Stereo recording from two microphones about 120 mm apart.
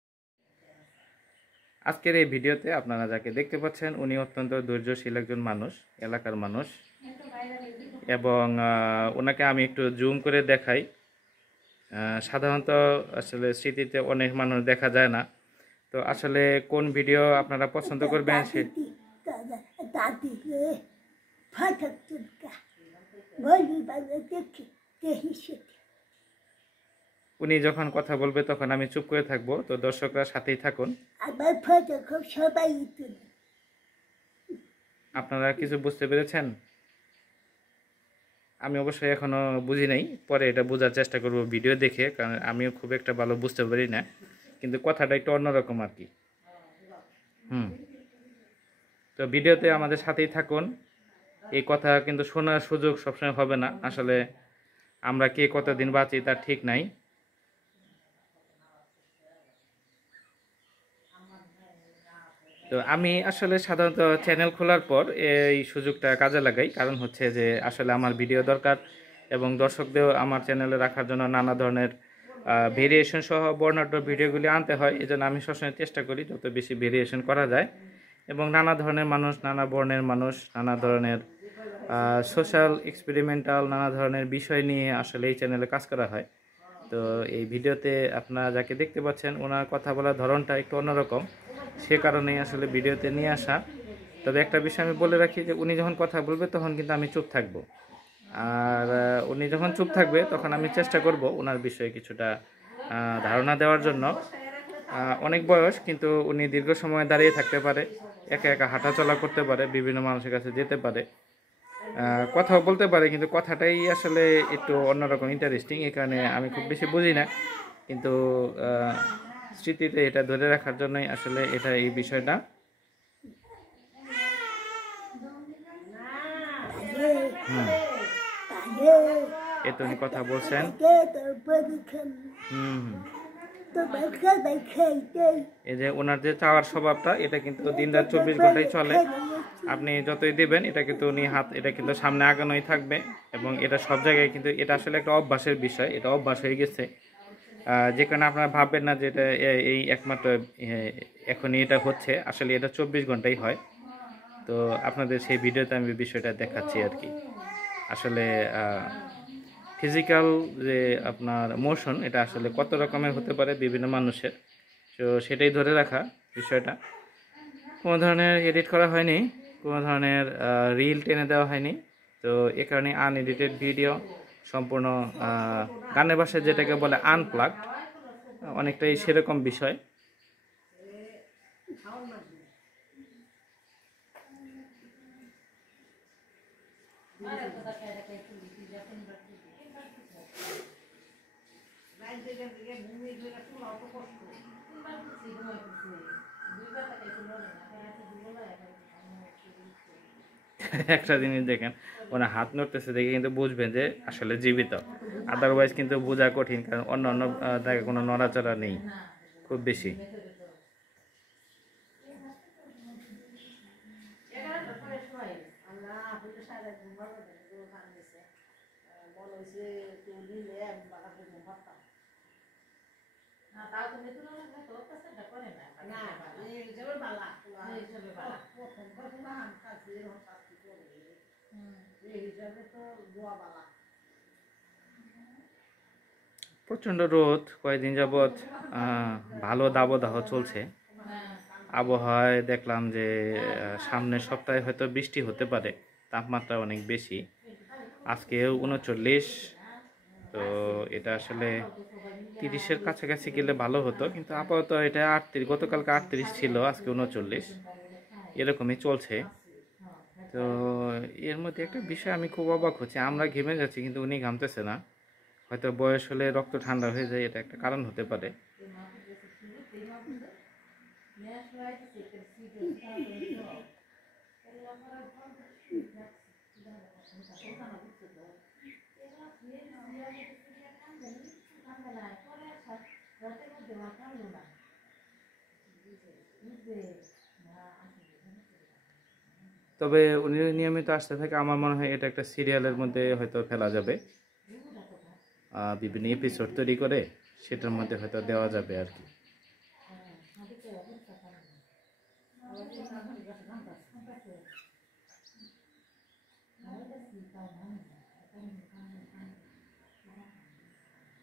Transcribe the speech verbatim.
আজকের এই ভিডিওতে আপনারা যাকে দেখতে পাচ্ছেন উনি অত্যন্ত ধৈর্যশীল একজন মানুষ, এলাকার মানুষ, এবং ওনাকে আমি একটু জুম করে দেখাই। সাধারণত আসলে স্মৃতিতে অনেক মানুষ দেখা যায় না, তো আসলে কোন ভিডিও আপনারা পছন্দ করবেন সে উনি যখন কথা বলবে তখন আমি চুপ করে থাকবো, তো দর্শকরা সাথেই থাকুন। আপনারা কিছু বুঝতে পেরেছেন? আমি অবশ্যই এখনো বুঝি নাই, পরে এটা বোঝার চেষ্টা করব ভিডিও দেখে, কারণ আমিও খুব একটা ভালো বুঝতে পারি না, কিন্তু কথাটা একটু অন্যরকম আর কি। হুম তো ভিডিওতে আমাদের সাথেই থাকুন। এই কথা কিন্তু শোনার সুযোগ সবসময় হবে না, আসলে আমরা কে কতদিন বাঁচি তার ঠিক নাই। তো আমি আসলে সাধারণত চ্যানেল খোলার পর এই সুযোগটা কাজে লাগাই, কারণ হচ্ছে যে আসলে আমার ভিডিও দরকার এবং দর্শকদেরও আমার চ্যানেলে রাখার জন্য নানা ধরনের ভেরিয়েশন সহ বর্ণাঢ্য ভিডিওগুলি আনতে হয়। এই জন্য আমি সবসময় চেষ্টা করি যত বেশি ভেরিয়েশন করা যায়, এবং নানা ধরনের মানুষ, নানা বর্ণের মানুষ, নানা ধরনের সোশ্যাল এক্সপেরিমেন্টাল নানা ধরনের বিষয় নিয়ে আসলে এই চ্যানেলে কাজ করা হয়। তো এই ভিডিওতে আপনারা যাকে দেখতে পাচ্ছেন ওনার কথা বলার ধরনটা একটু অন্যরকম, সে কারণেই আসলে ভিডিওতে নিয়ে আসা। তবে একটা বিষয় আমি বলে রাখি যে উনি যখন কথা বলবে তখন কিন্তু আমি চুপ থাকব, আর উনি যখন চুপ থাকবে তখন আমি চেষ্টা করব ওনার বিষয়ে কিছুটা ধারণা দেওয়ার জন্য। অনেক বয়স, কিন্তু উনি দীর্ঘ সময় দাঁড়িয়ে থাকতে পারে, একা একা হাঁটাচলা করতে পারে, বিভিন্ন মানুষের কাছে যেতে পারে, কথাও বলতে পারে, কিন্তু কথাটাই আসলে একটু অন্যরকম ইন্টারেস্টিং। এই কারণে আমি খুব বেশি বুঝি না, কিন্তু স্মৃতিতে এটা ধরে রাখার জন্যই আসলে এটা এই বিষয়টা। হুম এ তো উনি কথা বলছেন। হুম এই যে ওনার যে চাওয়ার স্বভাবটা, এটা কিন্তু দিন রাত চব্বিশ ঘন্টায় চলে। আপনি যতই দিবেন এটা কিন্তু উনি হাত এটা কিন্তু সামনে আগানোই থাকবে, এবং এটা সব জায়গায় কিন্তু এটা আসলে একটা অভ্যাসের বিষয়, এটা অভ্যাস হয়ে গেছে। যে কারণে আপনারা ভাববেন না যে এটা এই একমাত্র এখনই এটা হচ্ছে, আসলে এটা চব্বিশ ঘন্টাই হয়। তো আপনাদের সেই ভিডিওতে আমি বিষয়টা দেখাচ্ছি আর কি। আসলে ফিজিক্যাল যে আপনার মোশন এটা আসলে কত রকমের হতে পারে বিভিন্ন মানুষের, তো সেটাই ধরে রাখা বিষয়টা। কোনো ধরনের এডিট করা হয়নি, কোনো ধরনের রিল টেনে দেওয়া হয়নি। তো এ কারণে আনএডিটেড ভিডিও, সম্পূর্ণ গানের ভাষায় যেটাকে বলে আনপ্লাগড, অনেকটাই সেরকম বিষয়। একটা জিনিস দেখেন, ওরা হাত নড়তেছে দেখে কিন্তু বুঝবেন যে আসলে জীবিত, আদারওয়াইজ কিন্তু বোঝা কঠিন, কারণ অন্য অন্য জায়গায় কোনো নড়াচড়া নেই খুব বেশি। প্রচণ্ড রোদ, কয়েকদিন যাবৎ ভালো দাবদাহ চলছে। আবহাওয়ায় দেখলাম যে সামনের সপ্তাহে হয়তো বৃষ্টি হতে পারে, তাপমাত্রা অনেক বেশি, আজকেও উনচল্লিশ। তো এটা আসলে তিরিশের কাছাকাছি গেলে ভালো হতো, কিন্তু আপাতত এটা আটত্রিশ, গতকালকে আটত্রিশ ছিল, আজকে উনচল্লিশ, এরকমই চলছে। তো এর মধ্যে একটা বিষয় আমি খুব অবাক হচ্ছি, আমরা ঘেমে যাচ্ছি কিন্তু উনি ঘামতেছে না। হয়তো বয়স হলে রক্ত ঠান্ডা হয়ে যায়, এটা একটা কারণ হতে পারে। তবে উনি নিয়মিত আসতে থাকে, আমার মনে হয় এটা একটা সিরিয়ালের মধ্যে হয়তো ফেলা যাবে, বিভিন্ন এপিসোড তৈরি করে সেটার মধ্যে হয়তো দেওয়া যাবে আর কি।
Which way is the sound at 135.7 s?
10° left (ahead or behind).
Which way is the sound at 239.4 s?
15° left (ahead or behind).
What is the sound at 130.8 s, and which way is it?
A woman's voice, centre (ahead or behind).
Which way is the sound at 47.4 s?
15° right (ahead or behind).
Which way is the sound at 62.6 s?
10° left (ahead or behind).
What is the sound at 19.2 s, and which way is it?
A child's voice, centre (ahead or behind).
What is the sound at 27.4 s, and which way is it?
Speech, 15° left (ahead or behind).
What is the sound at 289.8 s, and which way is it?
Speech, 25° right (ahead or behind).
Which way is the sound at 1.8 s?
15° left (ahead or behind).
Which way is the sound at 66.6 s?
5° left (ahead or behind).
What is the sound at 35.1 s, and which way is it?
Speech, 15° left (ahead or behind).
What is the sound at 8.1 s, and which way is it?
Speech, 15° left (ahead or behind).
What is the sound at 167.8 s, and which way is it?
Speech, 20° right (ahead or behind).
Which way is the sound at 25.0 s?
Centre (ahead or behind).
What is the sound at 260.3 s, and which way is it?
Speech, 10° left (ahead or behind).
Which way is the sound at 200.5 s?
15° right (ahead or behind).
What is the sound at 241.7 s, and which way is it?
Speech, 15° left (ahead or behind).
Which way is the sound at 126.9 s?
Centre (ahead or behind).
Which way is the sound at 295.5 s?
25° right (ahead or behind).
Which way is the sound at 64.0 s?
10° right (ahead or behind).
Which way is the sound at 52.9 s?
Centre (ahead or behind).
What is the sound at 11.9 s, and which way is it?
Speech, 15° left (ahead or behind).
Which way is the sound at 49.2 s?
15° right (ahead or behind).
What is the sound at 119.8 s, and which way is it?
A man's voice, 25° left (ahead or behind).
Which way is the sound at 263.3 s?
10° left (ahead or behind).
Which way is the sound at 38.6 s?
15° left (ahead or behind).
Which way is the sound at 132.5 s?
10° left (ahead or behind).